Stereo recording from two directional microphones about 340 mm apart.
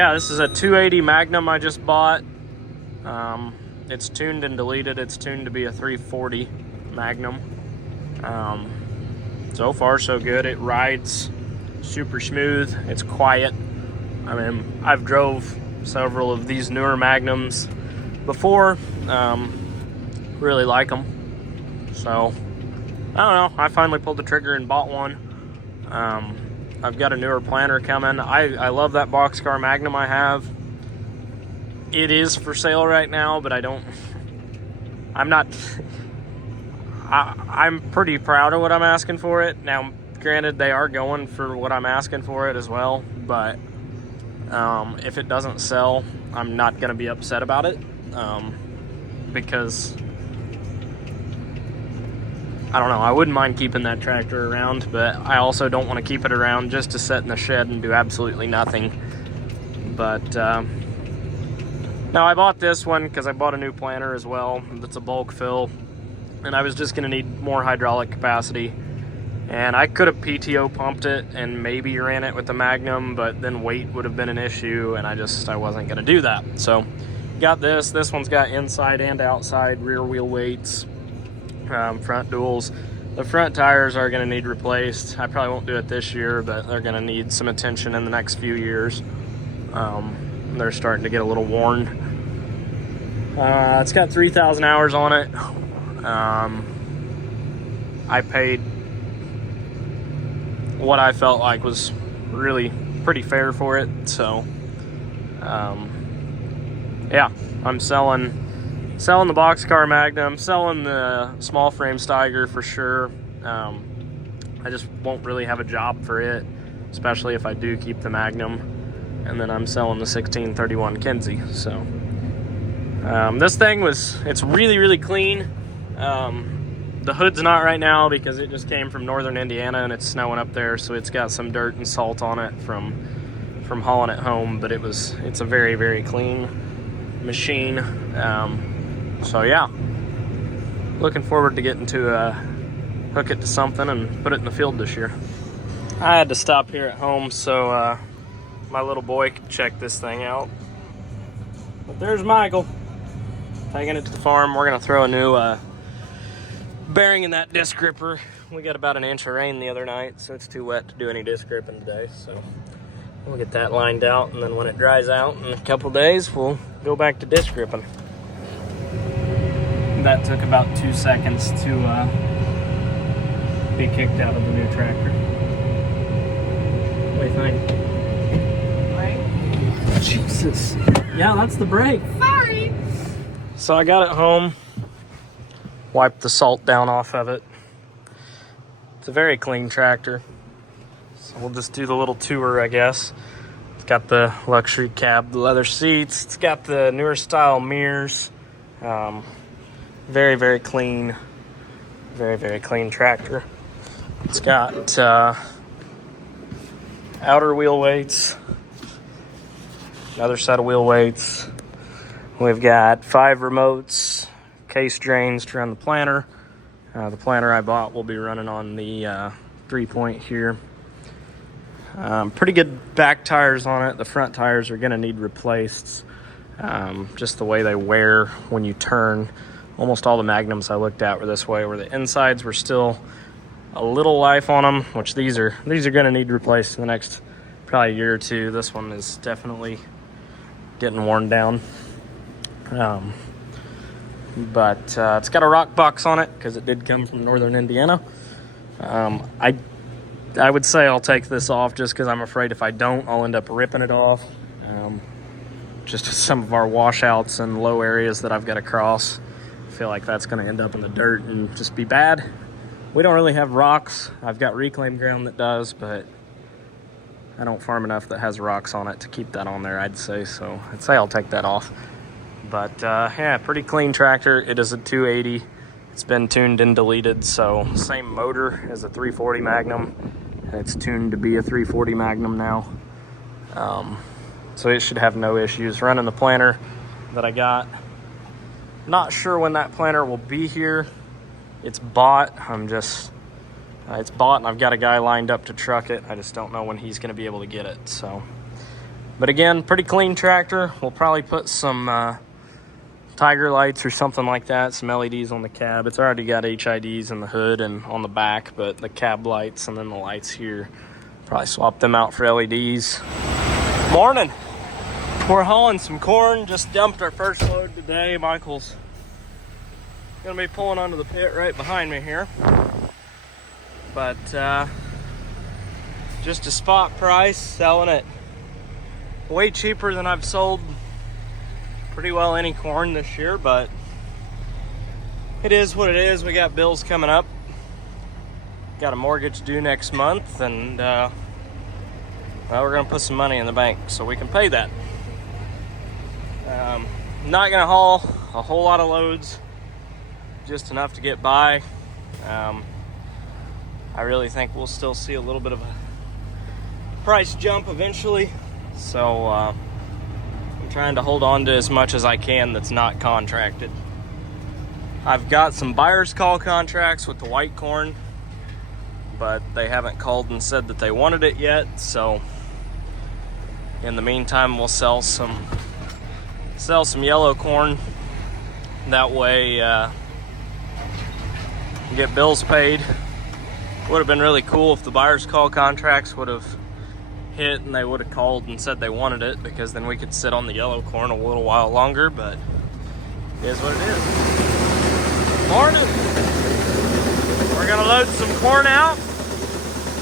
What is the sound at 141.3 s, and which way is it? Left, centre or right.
Speech, centre.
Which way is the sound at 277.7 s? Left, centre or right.
Centre.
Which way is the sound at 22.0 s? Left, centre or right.
Centre.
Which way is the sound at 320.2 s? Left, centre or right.
Centre.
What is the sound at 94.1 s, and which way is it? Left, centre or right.
Speech, centre.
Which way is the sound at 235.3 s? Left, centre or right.
Centre.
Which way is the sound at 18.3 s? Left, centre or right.
Centre.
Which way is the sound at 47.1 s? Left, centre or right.
Centre.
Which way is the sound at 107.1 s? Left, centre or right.
Centre.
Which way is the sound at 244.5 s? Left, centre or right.
Centre.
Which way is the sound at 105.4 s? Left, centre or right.
Centre.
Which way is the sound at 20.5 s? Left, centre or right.
Centre.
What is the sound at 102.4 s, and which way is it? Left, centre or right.
Speech, centre.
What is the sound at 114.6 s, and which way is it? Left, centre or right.
Speech, centre.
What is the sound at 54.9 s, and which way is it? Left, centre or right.
Speech, centre.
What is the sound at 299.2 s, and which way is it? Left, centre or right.
Speech, centre.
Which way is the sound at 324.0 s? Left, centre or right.
Centre.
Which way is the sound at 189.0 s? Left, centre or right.
Centre.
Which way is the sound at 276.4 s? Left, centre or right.
Right.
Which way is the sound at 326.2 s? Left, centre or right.
Centre.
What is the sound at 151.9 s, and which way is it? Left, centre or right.
Speech, centre.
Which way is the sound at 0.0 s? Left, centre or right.
Centre.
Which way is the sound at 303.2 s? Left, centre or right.
Centre.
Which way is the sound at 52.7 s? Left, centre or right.
Centre.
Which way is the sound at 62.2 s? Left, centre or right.
Centre.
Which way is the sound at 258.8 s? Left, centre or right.
Centre.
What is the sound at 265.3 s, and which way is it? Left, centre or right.
Speech, centre.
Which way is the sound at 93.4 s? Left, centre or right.
Centre.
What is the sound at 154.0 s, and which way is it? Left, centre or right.
Speech, centre.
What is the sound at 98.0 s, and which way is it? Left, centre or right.
Speech, centre.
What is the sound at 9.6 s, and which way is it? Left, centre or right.
Speech, centre.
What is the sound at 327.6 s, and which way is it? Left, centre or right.
Speech, right.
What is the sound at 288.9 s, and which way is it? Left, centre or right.
Speech, centre.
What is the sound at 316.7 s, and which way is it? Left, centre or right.
Speech, centre.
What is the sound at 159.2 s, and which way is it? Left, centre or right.
Speech, centre.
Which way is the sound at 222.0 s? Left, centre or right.
Centre.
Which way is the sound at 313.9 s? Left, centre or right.
Centre.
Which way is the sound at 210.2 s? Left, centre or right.
Centre.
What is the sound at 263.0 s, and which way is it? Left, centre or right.
Speech, centre.